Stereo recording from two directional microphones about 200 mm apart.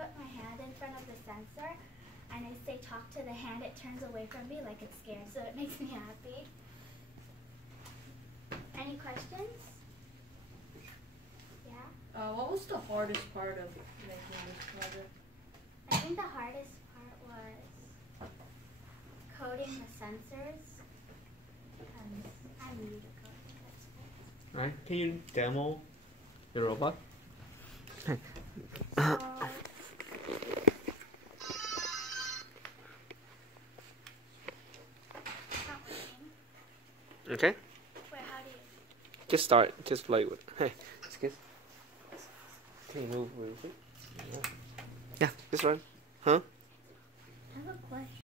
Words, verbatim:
put my hand in front of the sensor and I say talk to the hand, it turns away from me like it's scared, so it makes me happy. Any questions? Yeah? Uh, what was the hardest part of making this project? I think the hardest part was coding the sensors. Um, I'm new to coding. That's good. All right. Can you demo the robot? So, okay. Wait, how do you? Just start. Just play with it. Hey, excuse. Can you move really quick? Yeah. Yeah. Just run. Huh? I have a question.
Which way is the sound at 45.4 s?
35° right (ahead or behind).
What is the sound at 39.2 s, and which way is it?
Speech, 25° right (ahead or behind).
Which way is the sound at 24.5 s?
30° left (ahead or behind).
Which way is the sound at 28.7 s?
Centre (ahead or behind).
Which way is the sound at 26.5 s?
25° left (ahead or behind).